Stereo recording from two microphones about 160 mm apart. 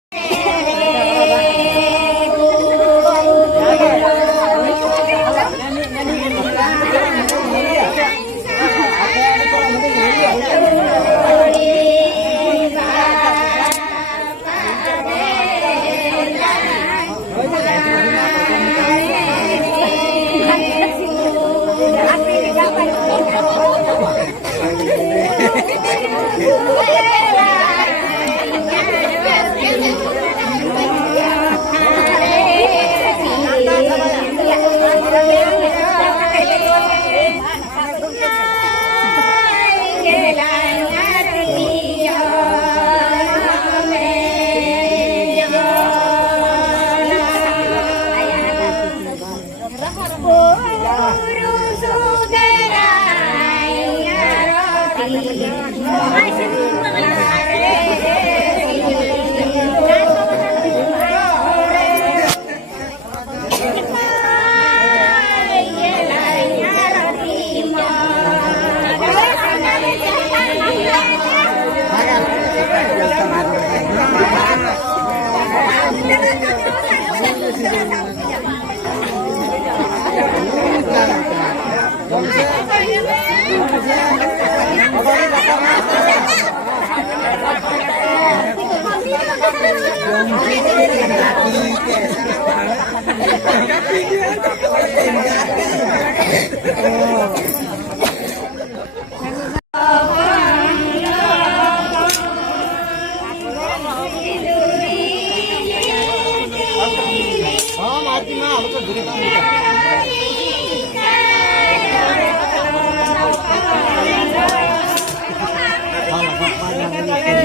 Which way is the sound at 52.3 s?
45° left (ahead or behind).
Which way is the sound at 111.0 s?
50° left (ahead or behind).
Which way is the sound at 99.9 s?
45° left (ahead or behind).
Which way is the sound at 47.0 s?
45° left (ahead or behind).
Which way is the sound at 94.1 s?
85° right.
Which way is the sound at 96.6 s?
70° right (ahead or behind).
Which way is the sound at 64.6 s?
40° left (ahead or behind).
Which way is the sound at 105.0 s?
50° left (ahead or behind).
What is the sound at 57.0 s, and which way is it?
Chatter, 45° left (ahead or behind).